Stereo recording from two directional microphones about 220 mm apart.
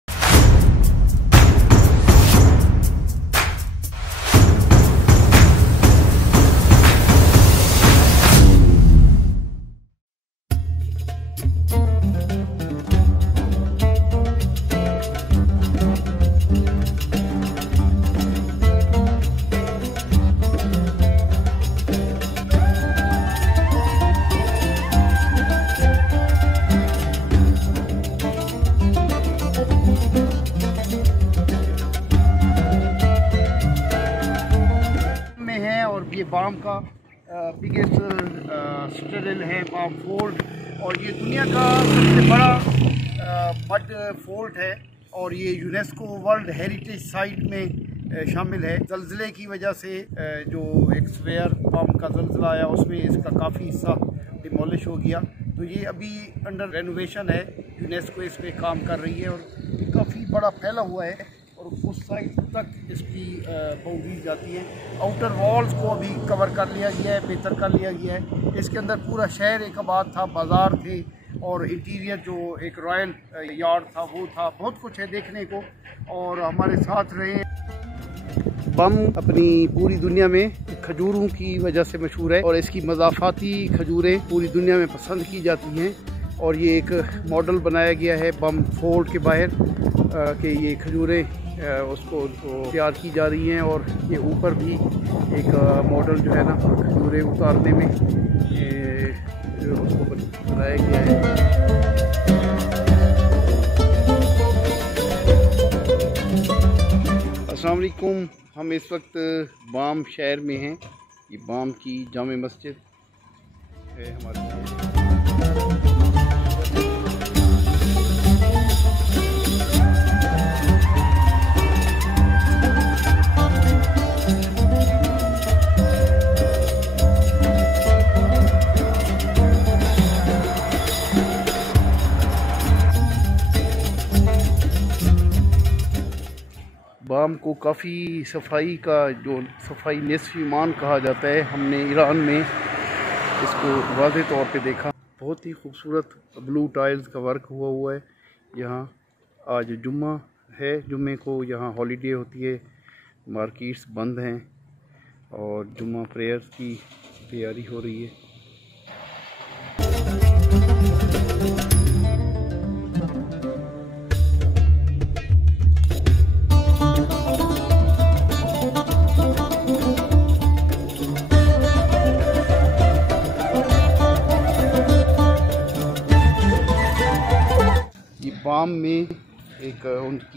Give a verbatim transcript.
ये बाम का biggest Citadel है बाम फोर्ट, और ये दुनिया का सबसे बड़ा मड फोर्ट है और ये यूनेस्को वर्ल्ड हेरिटेज साइट में शामिल है। ज़लज़ले की वजह से जो एक स्वेयर बाम का ज़लज़ला आया उसमें इसका काफ़ी हिस्सा डिमोलिश हो गया, तो ये अभी अंडर रेनोवेशन है। यूनेस्को इस पर काम कर रही है और ये काफ़ी बड़ा फैला हुआ है और उस साइड तक इसकी बाउंड्री जाती है। आउटर वॉल्स को अभी कवर कर लिया गया है, बेहतर कर लिया गया है। इसके अंदर पूरा शहर एक आबाद था, बाज़ार थे और इंटीरियर जो एक रॉयल यार्ड था वो था। बहुत कुछ है देखने को और हमारे साथ रहे। बम अपनी पूरी दुनिया में खजूरों की वजह से मशहूर है और इसकी मज़ाफ़ाती खजूरें पूरी दुनिया में पसंद की जाती हैं और ये एक मॉडल बनाया गया है बम फोर्ट के बाहर कि ये खजूरें उसको तैयार की जा रही हैं और ये ऊपर भी एक मॉडल जो है ना खजूरें उतारने में उसको बनाया गया है। अस्सलाम वालेकुम, हम इस वक्त बाम शहर में हैं। ये बाम की जामे मस्जिद है हमारे। बाम को काफ़ी सफाई का जो सफाई निस्फ़ ईमान कहा जाता है, हमने ईरान में इसको वाज़े तौर पे देखा। बहुत ही खूबसूरत ब्लू टाइल्स का वर्क हुआ हुआ है। यहाँ आज जुम्मा है, जुम्मे को यहाँ हॉलीडे होती है, मार्केट्स बंद हैं और जुम्मा प्रेयर्स की तैयारी हो रही है। बाम में एक उनकी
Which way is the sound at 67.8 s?
30° right (ahead or behind).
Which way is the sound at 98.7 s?
15° right (ahead or behind).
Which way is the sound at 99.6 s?
Centre (ahead or behind).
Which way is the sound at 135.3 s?
Centre (ahead or behind).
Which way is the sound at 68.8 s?
10° right (ahead or behind).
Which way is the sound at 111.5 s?
10° right (ahead or behind).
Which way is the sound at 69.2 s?
20° right (ahead or behind).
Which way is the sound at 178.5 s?
5° right (ahead or behind).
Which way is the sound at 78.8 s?
10° right (ahead or behind).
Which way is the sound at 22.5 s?
Centre (ahead or behind).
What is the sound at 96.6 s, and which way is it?
Speech, centre (ahead or behind).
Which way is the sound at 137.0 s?
5° right (ahead or behind).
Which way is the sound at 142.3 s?
50° right (ahead or behind).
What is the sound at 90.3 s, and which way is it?
Speech, 15° right (ahead or behind).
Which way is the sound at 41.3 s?
10° left (ahead or behind).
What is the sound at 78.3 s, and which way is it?
Speech, centre (ahead or behind).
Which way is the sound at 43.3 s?
15° left (ahead or behind).